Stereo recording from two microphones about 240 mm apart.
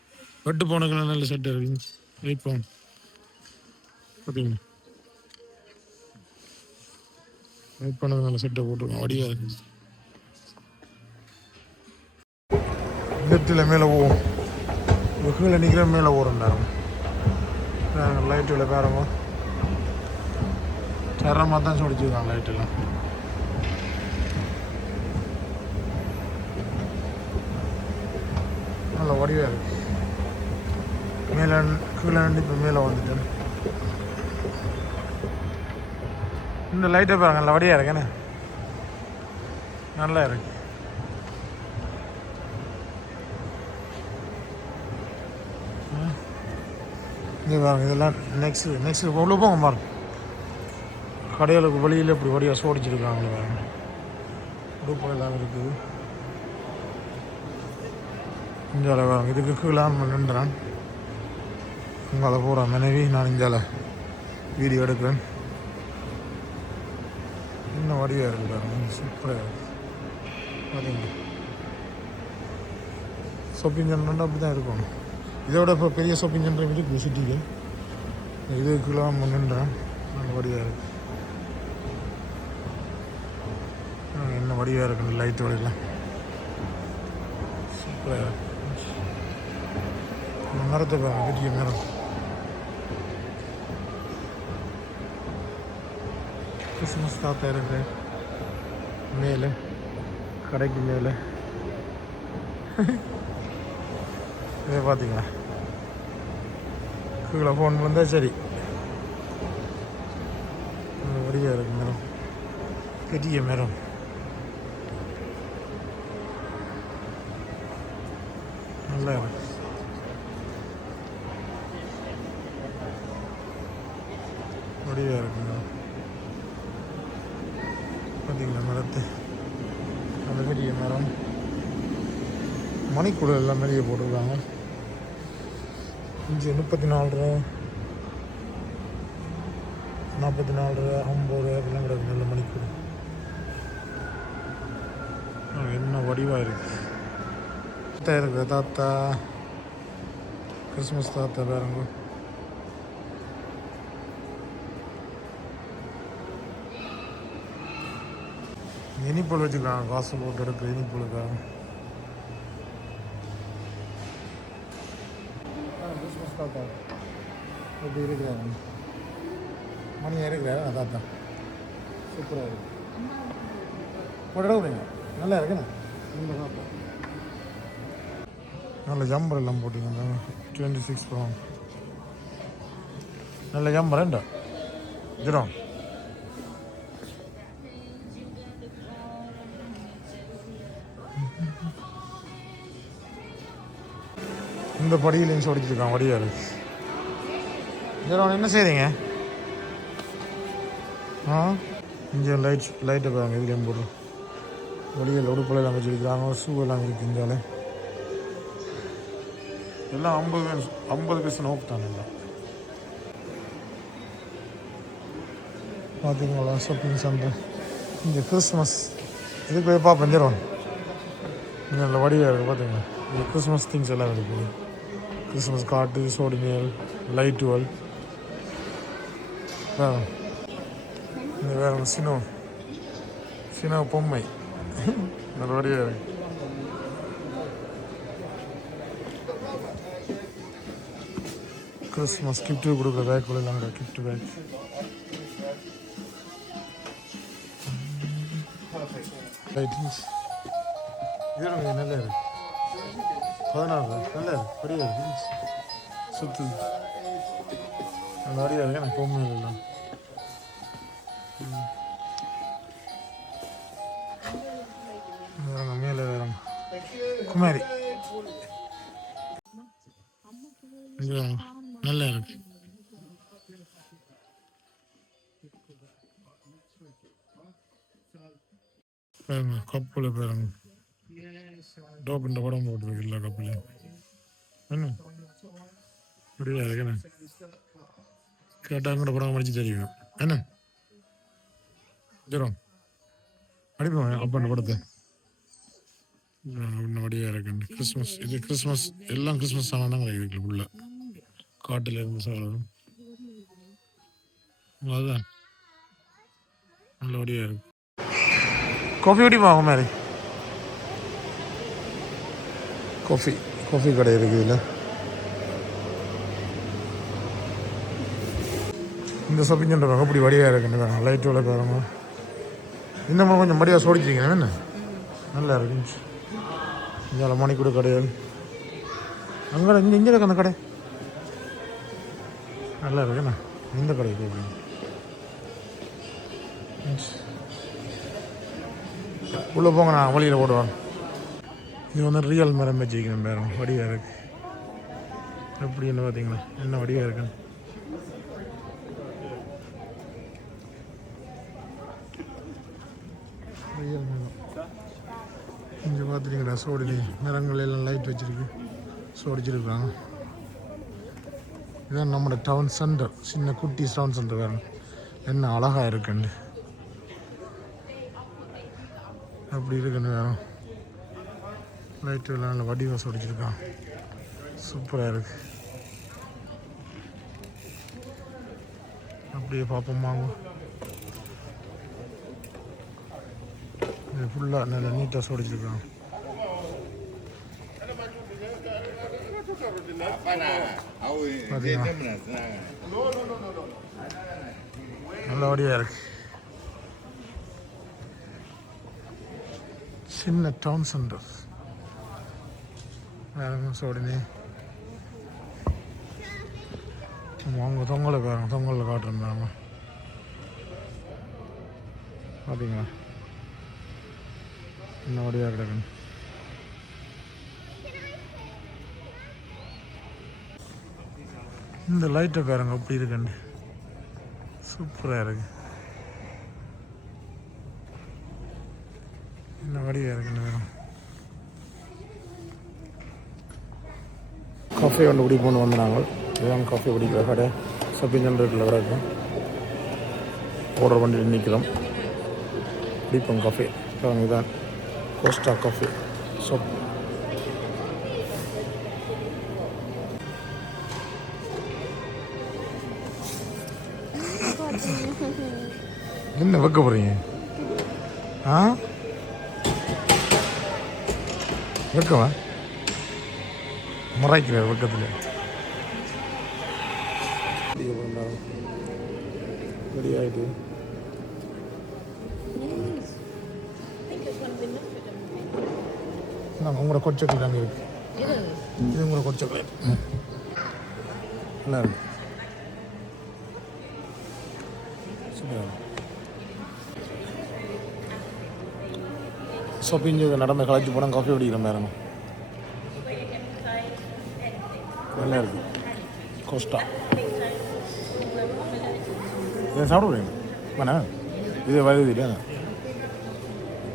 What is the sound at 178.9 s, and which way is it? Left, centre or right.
A man's voice, centre.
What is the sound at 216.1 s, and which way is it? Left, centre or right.
Speech, centre.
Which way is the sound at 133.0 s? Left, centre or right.
Centre.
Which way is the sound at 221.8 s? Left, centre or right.
Centre.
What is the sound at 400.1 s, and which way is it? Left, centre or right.
Speech, centre.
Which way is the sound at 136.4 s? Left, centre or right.
Centre.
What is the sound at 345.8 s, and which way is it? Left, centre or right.
A man's voice, centre.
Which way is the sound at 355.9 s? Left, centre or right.
Centre.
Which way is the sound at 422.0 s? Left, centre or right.
Centre.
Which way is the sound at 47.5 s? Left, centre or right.
Centre.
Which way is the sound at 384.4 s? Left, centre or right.
Centre.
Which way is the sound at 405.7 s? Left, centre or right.
Centre.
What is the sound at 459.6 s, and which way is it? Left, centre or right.
Music, left.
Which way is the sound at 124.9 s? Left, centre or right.
Centre.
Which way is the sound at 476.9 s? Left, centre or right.
Centre.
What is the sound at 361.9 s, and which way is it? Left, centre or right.
Speech, centre.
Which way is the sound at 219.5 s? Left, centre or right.
Centre.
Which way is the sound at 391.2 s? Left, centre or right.
Right.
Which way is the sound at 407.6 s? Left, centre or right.
Centre.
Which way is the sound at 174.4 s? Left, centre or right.
Centre.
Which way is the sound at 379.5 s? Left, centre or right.
Centre.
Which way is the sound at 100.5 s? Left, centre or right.
Centre.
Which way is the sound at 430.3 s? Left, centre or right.
Right.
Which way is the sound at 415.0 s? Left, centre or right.
Centre.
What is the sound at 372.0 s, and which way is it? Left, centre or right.
Speech, centre.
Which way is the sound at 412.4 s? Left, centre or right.
Centre.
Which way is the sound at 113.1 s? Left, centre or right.
Centre.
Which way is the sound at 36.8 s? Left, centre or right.
Centre.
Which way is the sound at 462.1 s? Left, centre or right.
Centre.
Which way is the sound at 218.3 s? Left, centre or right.
Centre.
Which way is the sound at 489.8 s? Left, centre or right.
Centre.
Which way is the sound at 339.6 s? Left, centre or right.
Centre.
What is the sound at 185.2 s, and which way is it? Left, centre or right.
A man's voice, centre.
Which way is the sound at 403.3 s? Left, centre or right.
Centre.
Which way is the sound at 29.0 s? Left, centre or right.
Centre.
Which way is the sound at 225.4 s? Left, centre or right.
Centre.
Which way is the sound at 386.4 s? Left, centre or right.
Right.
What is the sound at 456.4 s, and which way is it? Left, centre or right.
Speech, centre.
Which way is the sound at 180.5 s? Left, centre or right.
Centre.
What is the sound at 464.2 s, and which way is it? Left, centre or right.
Speech, centre.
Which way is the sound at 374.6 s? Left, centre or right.
Centre.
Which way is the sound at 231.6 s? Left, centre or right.
Centre.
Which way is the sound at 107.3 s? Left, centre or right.
Centre.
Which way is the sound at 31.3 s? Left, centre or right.
Centre.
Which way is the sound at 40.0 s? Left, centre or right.
Centre.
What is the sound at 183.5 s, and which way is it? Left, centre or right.
A man's voice, centre.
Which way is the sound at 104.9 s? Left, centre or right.
Centre.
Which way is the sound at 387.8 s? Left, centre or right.
Right.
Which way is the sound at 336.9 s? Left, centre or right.
Centre.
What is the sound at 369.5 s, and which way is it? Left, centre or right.
Speech, centre.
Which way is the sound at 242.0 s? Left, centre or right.
Centre.